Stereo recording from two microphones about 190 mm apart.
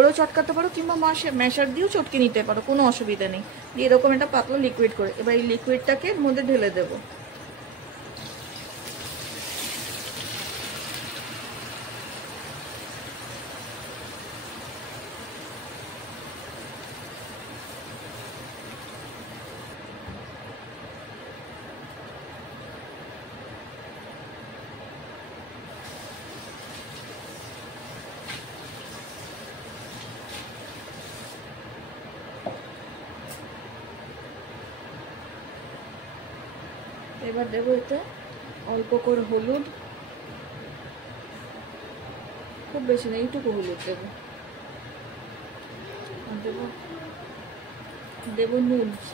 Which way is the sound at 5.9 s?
55° right (ahead or behind).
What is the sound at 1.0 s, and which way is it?
Speech, 50° right (ahead or behind).